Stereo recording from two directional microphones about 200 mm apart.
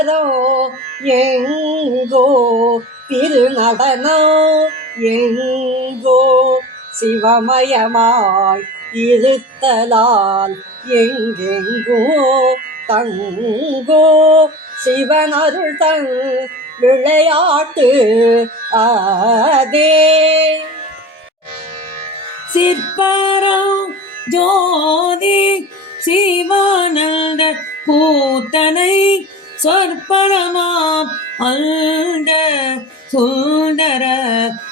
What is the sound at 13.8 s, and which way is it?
Music, 25° right (ahead or behind).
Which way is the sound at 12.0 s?
25° right (ahead or behind).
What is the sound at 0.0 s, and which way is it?
Music, 35° right (ahead or behind).